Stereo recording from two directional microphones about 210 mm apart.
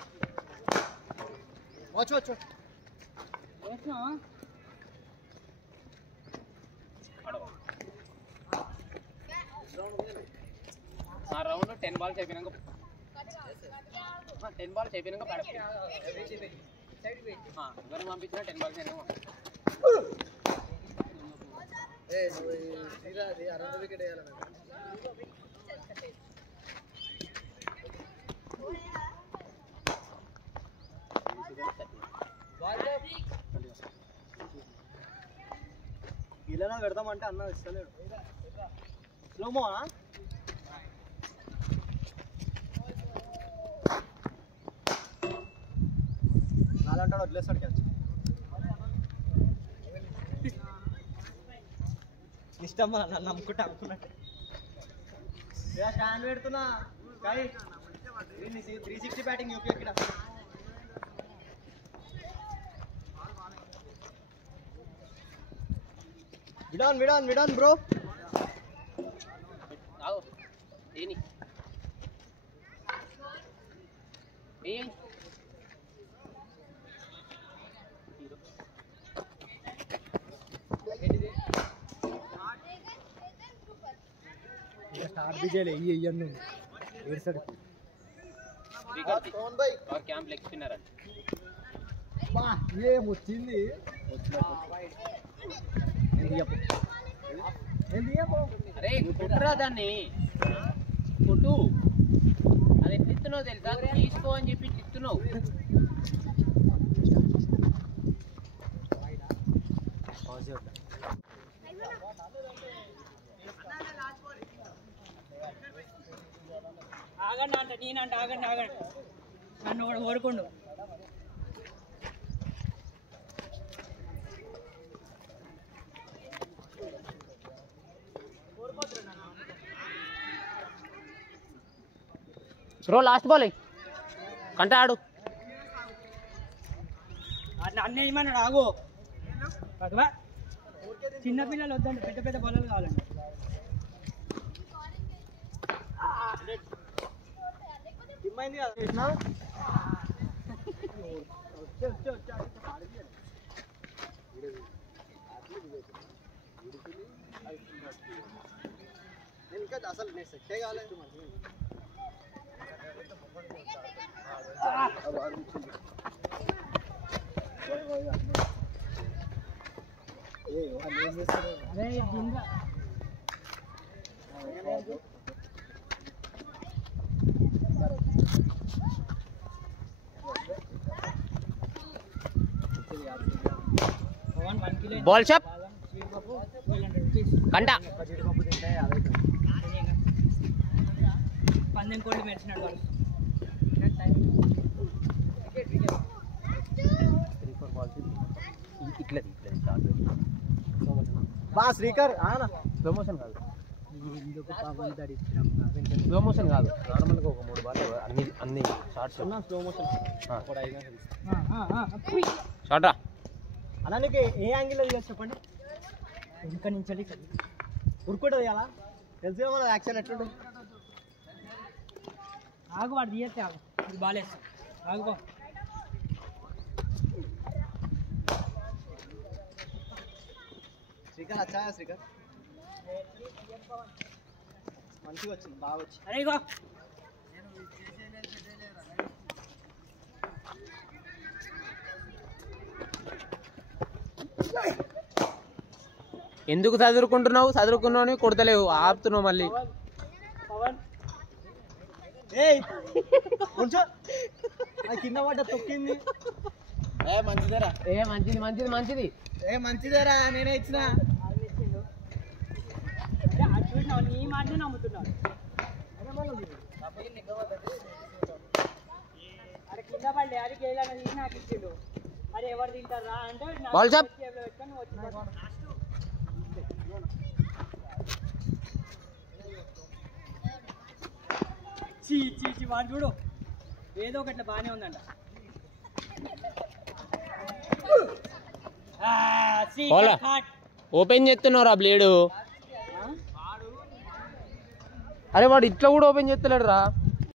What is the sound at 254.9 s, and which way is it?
Speech, 55° left (ahead or behind).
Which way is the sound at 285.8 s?
30° right (ahead or behind).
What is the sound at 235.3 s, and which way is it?
Speech, 40° left (ahead or behind).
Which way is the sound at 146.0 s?
15° right (ahead or behind).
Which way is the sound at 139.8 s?
45° right (ahead or behind).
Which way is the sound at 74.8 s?
45° left (ahead or behind).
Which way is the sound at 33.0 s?
15° left (ahead or behind).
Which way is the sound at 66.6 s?
45° left (ahead or behind).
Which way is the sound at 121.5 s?
40° right (ahead or behind).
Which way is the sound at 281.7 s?
25° right (ahead or behind).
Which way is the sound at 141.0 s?
20° right (ahead or behind).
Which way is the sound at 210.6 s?
35° right (ahead or behind).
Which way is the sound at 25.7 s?
45° left (ahead or behind).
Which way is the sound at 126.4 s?
10° right (ahead or behind).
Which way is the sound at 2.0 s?
55° left (ahead or behind).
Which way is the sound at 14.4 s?
5° left (ahead or behind).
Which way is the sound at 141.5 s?
40° right (ahead or behind).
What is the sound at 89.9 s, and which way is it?
Speech, 5° left (ahead or behind).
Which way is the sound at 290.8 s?
30° left (ahead or behind).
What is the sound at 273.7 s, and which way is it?
Speech, 20° left (ahead or behind).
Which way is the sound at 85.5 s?
55° right (ahead or behind).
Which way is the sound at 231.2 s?
50° left (ahead or behind).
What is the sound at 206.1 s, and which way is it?
Speech, 5° right (ahead or behind).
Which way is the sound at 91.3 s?
45° left (ahead or behind).